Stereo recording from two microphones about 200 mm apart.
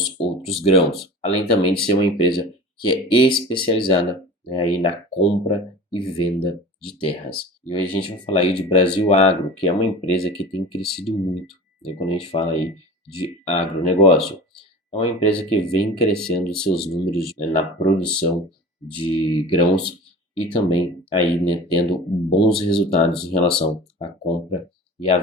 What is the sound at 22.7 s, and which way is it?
Speech, 5° left (ahead or behind).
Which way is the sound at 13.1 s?
30° left (ahead or behind).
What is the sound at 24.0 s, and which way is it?
Speech, 30° left (ahead or behind).